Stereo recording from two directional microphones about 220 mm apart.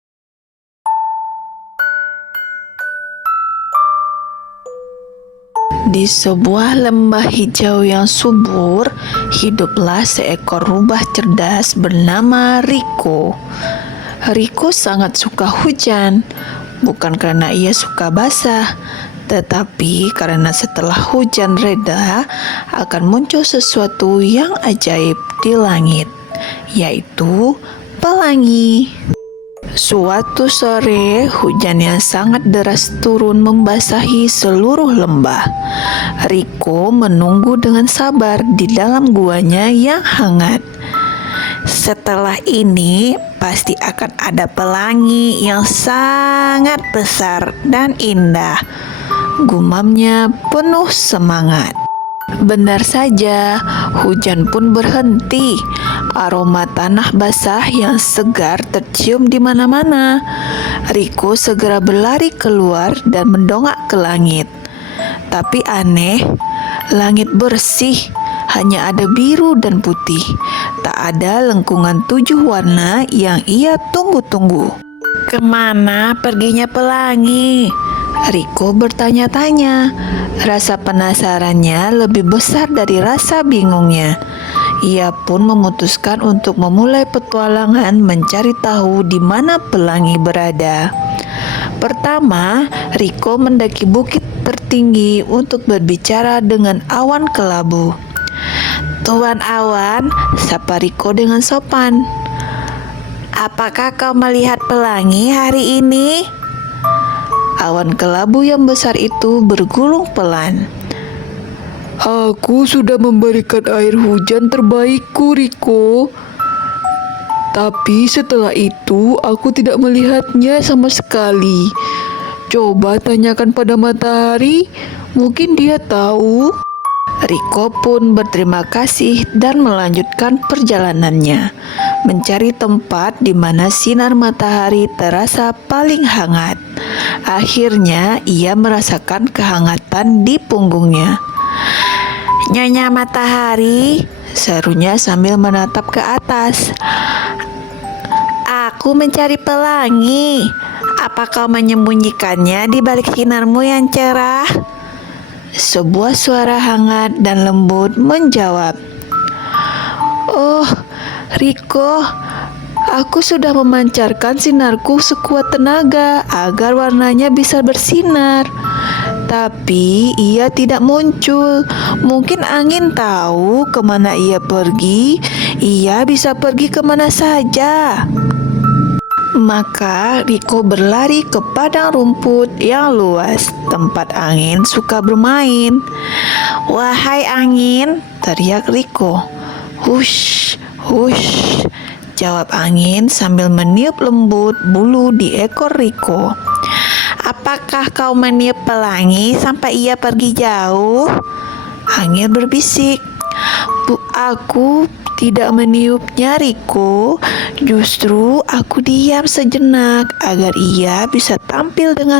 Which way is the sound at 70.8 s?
45° left (ahead or behind).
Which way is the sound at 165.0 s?
40° left (ahead or behind).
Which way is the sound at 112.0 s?
45° left (ahead or behind).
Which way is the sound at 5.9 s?
35° left (ahead or behind).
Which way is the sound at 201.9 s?
45° left (ahead or behind).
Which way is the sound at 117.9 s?
35° left (ahead or behind).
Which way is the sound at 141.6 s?
45° left (ahead or behind).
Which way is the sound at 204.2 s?
40° left (ahead or behind).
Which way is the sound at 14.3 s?
40° left (ahead or behind).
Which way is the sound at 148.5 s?
45° left (ahead or behind).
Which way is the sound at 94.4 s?
40° left (ahead or behind).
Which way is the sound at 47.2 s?
45° left (ahead or behind).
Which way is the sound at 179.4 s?
40° left (ahead or behind).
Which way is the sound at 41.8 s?
45° left (ahead or behind).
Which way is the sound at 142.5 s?
40° left (ahead or behind).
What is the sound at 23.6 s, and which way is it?
Speech, 35° left (ahead or behind).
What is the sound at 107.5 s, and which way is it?
A man's voice, 40° left (ahead or behind).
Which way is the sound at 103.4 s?
45° left (ahead or behind).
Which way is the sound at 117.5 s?
40° left (ahead or behind).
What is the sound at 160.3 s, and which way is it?
Speech, 40° left (ahead or behind).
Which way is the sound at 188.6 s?
40° left (ahead or behind).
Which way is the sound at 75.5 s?
45° left (ahead or behind).